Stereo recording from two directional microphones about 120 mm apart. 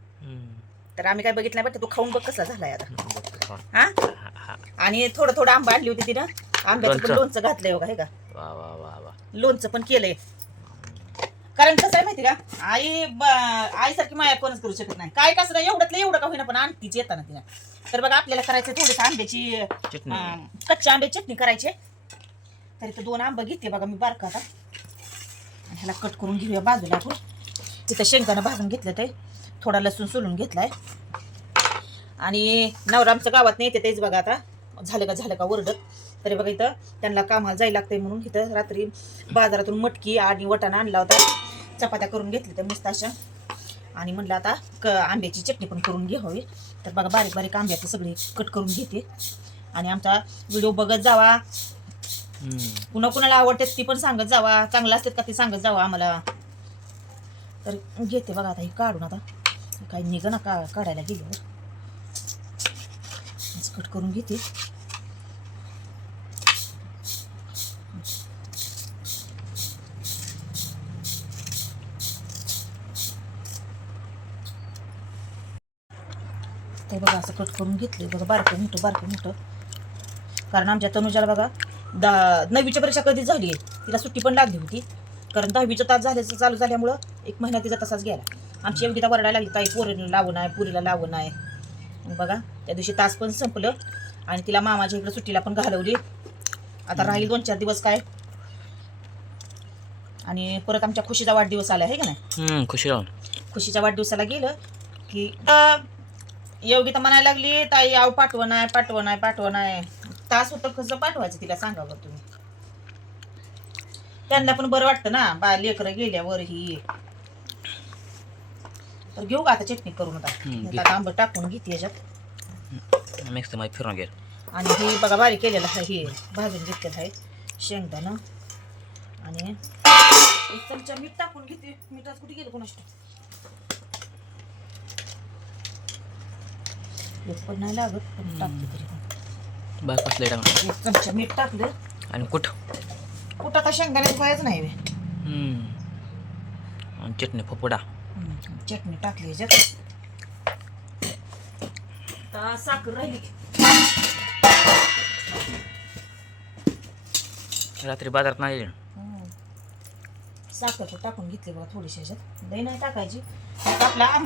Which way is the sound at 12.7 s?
40° right (ahead or behind).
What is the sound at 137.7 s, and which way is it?
Speech, 40° right (ahead or behind).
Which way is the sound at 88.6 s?
55° right (ahead or behind).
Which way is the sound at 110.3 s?
10° right (ahead or behind).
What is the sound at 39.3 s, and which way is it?
Speech, 75° right (ahead or behind).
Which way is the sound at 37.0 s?
70° right (ahead or behind).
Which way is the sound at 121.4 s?
70° right (ahead or behind).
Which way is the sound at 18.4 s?
30° right (ahead or behind).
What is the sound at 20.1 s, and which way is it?
Speech, 55° right (ahead or behind).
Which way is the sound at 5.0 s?
40° right (ahead or behind).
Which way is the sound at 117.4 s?
20° right (ahead or behind).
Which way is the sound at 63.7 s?
45° right (ahead or behind).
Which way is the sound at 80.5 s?
35° right (ahead or behind).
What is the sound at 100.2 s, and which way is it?
Speech, 45° right (ahead or behind).